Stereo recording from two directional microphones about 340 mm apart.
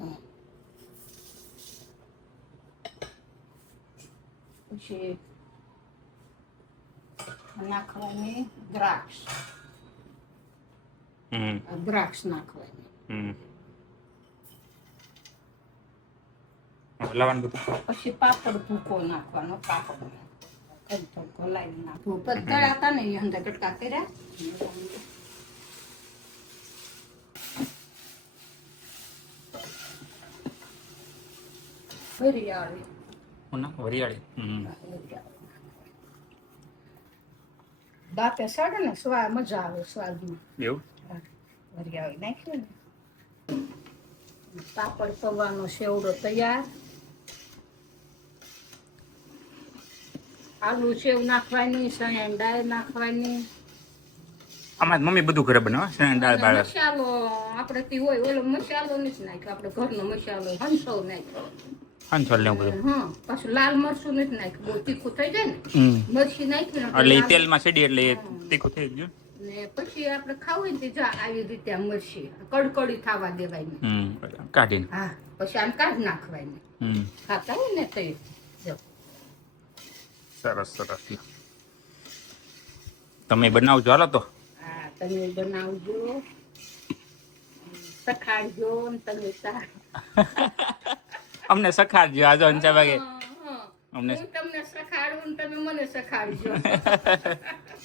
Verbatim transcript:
પછી નાખવાની દ્રાક્ષ, દ્રાક્ષ નાખવાની, પછી પાપડ ભૂકો નાખવાનો, પાપડ ગલાવી નાખવું, બધા હતા ને એ અંદર કટકા કર્યા. વરિયાળી વરિયાળી દાંતે સાડે ને સ્વાદ મજા આવે સ્વાદમાં. એવું વરિયાળી નાખ્યું ને. પાપડ તળવાનો સેવડો તૈયાર. આલુ સેવ નાખવાની, સણ દાળ નાખવાની. આમાં મમ્મી બધું ઘરે બનાવે, સણ દાળ બાળ મસાલો આપણે થી હોય, ઓલો મસાલો નથી નાખ્યો, આપણે ઘરનો મસાલો હંસો નાખ્યો, હંસો લેવું બધું. હા, પાછું લાલ મરચું નથી નાખ્યું, બહુ તીખું થઈ જાય ને. મરચી નાખી એટલે તેલમાં સડી એટલે તીખું થઈ ગયું. ને પછી આપણે ખાવું ને જા આવી રીતે મરચી કડકડી થવા દેવાય ને કાઢીને. હા, પછી આમ કાઢી નાખવાય ને ખાતા હોય ને તો. સરસ સરસ. તમે બનાવજો હાલો તો. હા, તમે બનાવજો, સખાડજો ને તમે અમને સખાડજો. આજો અંચા વાગે અમને તમને સખાડવું, તમે મને સખાડજો.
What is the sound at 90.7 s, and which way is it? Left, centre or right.
Snicker, left.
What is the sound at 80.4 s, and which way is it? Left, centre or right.
Speech, centre.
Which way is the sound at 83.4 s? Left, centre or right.
Centre.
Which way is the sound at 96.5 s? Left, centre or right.
Left.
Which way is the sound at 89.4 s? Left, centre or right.
Centre.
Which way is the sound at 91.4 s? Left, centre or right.
Centre.